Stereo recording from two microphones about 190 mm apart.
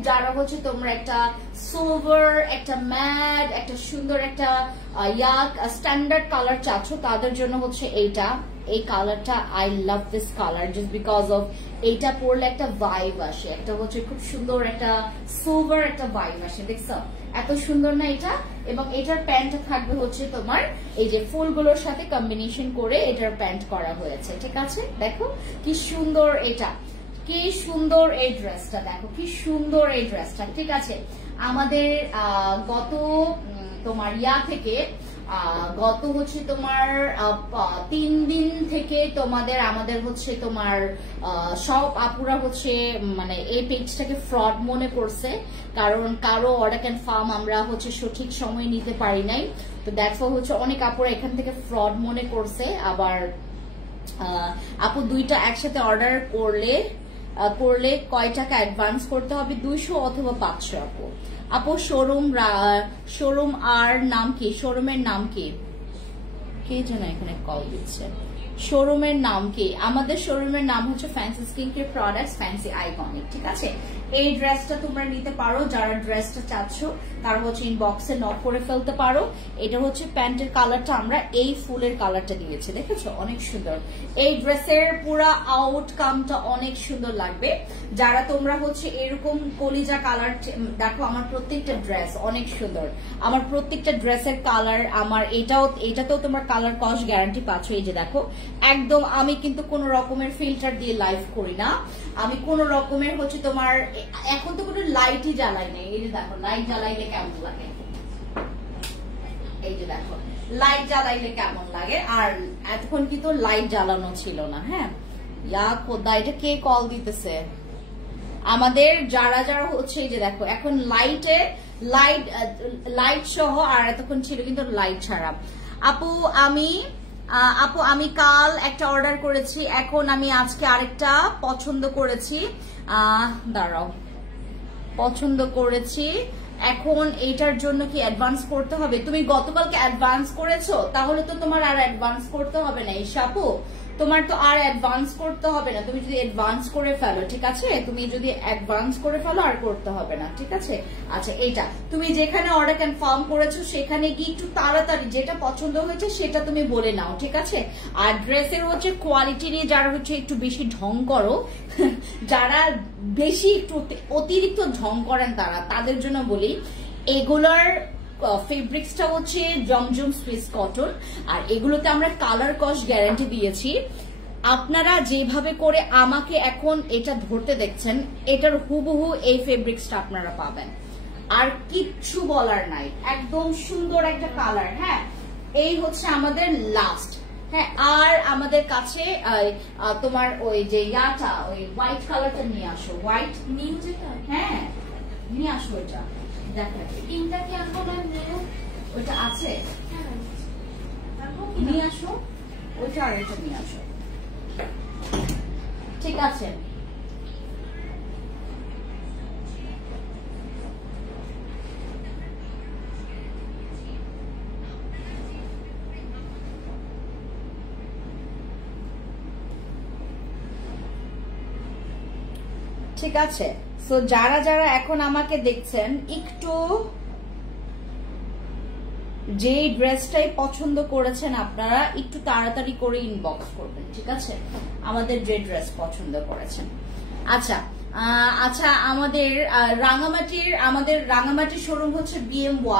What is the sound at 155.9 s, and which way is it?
A woman's voice, 20° left (ahead or behind).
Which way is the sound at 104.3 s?
20° left (ahead or behind).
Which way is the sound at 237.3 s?
20° left (ahead or behind).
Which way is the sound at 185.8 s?
15° left (ahead or behind).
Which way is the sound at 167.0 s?
20° left (ahead or behind).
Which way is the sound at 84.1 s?
20° left (ahead or behind).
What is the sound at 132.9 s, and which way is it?
A woman's voice, 20° left (ahead or behind).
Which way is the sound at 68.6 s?
25° left (ahead or behind).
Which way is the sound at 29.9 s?
15° left (ahead or behind).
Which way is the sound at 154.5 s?
20° left (ahead or behind).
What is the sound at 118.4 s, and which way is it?
A woman's voice, 25° left (ahead or behind).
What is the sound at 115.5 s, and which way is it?
A woman's voice, 25° left (ahead or behind).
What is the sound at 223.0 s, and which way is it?
A woman's voice, 25° left (ahead or behind).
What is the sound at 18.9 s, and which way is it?
A woman's voice, 15° left (ahead or behind).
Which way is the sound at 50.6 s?
20° left (ahead or behind).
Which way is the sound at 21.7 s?
20° left (ahead or behind).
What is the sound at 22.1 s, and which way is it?
A woman's voice, 20° left (ahead or behind).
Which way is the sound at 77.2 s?
15° left (ahead or behind).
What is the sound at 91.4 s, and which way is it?
A woman's voice, 20° left (ahead or behind).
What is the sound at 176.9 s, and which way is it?
A woman's voice, 25° left (ahead or behind).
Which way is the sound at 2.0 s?
20° left (ahead or behind).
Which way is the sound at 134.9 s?
25° left (ahead or behind).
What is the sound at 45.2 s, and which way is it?
A woman's voice, 20° left (ahead or behind).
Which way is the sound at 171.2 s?
25° left (ahead or behind).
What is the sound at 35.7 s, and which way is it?
Speech, 15° left (ahead or behind).